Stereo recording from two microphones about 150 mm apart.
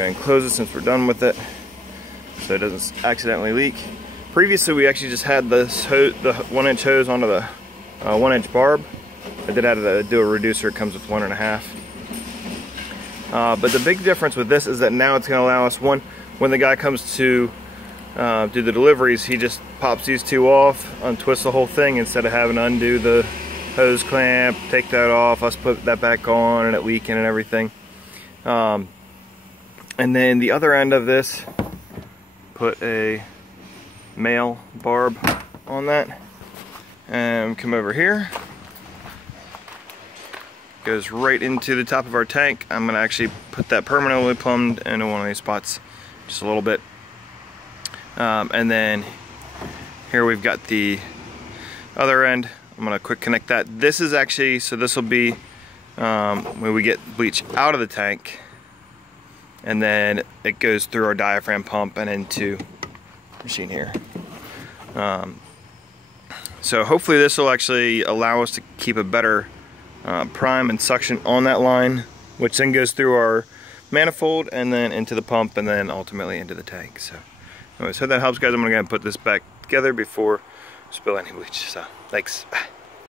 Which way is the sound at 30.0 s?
5° left (ahead or behind).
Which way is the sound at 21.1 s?
10° right (ahead or behind).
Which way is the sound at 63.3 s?
30° right (ahead or behind).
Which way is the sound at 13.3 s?
10° right (ahead or behind).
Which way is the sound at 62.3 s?
5° right (ahead or behind).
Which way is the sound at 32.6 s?
10° left (ahead or behind).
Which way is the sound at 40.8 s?
5° right (ahead or behind).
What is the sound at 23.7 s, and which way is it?
Speech, 10° right (ahead or behind).